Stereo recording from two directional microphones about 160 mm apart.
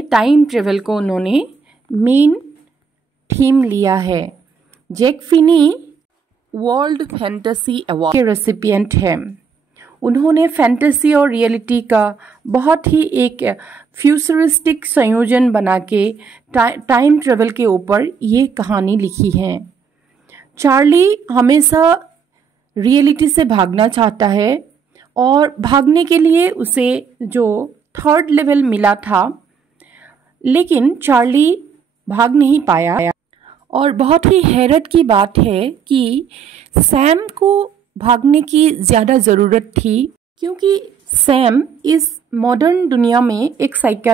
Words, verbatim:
Time travel को उन्होंने main theme लिया है। Jack Finney world fantasy award के रेसिपिएंट हैं। उन्होंने फैंटेसी और रियलिटी का बहुत ही एक फ्यूचरिस्टिक संयोजन बना के टाइम ट्रेवल के ऊपर ये कहानी लिखी है। चार्ली हमेशा रियलिटी से भागना चाहता है और भागने के लिए उसे जो थर्ड लेवल मिला था, लेकिन चार्ली भाग नहीं पाया। और बहुत ही हैरत की बात है कि सैम को भागने की ज़्यादा ज़रूरत थी, क्योंकि सैम इस मॉडर्न दुनिया में एक साइकियाट्रिस्ट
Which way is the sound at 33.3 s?
35° right (ahead or behind).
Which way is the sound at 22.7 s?
25° right (ahead or behind).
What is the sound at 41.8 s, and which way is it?
A woman's voice, 25° right (ahead or behind).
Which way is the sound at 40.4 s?
25° right (ahead or behind).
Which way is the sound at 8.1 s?
15° right (ahead or behind).